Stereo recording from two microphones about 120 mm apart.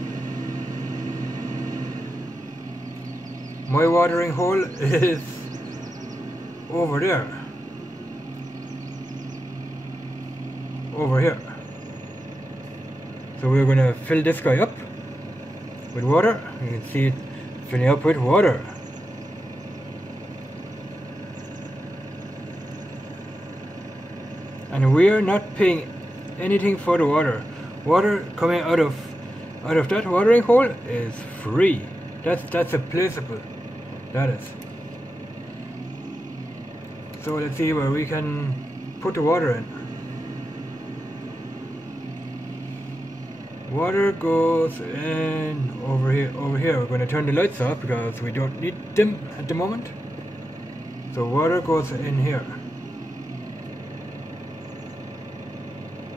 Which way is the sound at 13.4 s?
10° left (ahead or behind).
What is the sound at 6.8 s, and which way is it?
Speech, 25° left (ahead or behind).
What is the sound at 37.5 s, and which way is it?
A man's voice, 25° left (ahead or behind).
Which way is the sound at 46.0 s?
20° left (ahead or behind).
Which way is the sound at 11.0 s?
20° left (ahead or behind).